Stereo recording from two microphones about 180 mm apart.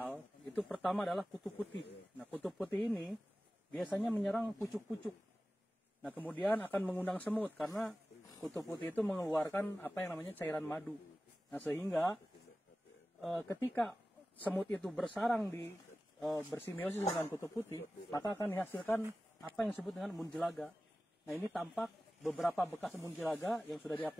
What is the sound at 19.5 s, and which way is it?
Speech, 5° left (ahead or behind).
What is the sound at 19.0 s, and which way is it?
Speech, 15° right (ahead or behind).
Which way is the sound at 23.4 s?
Centre (ahead or behind).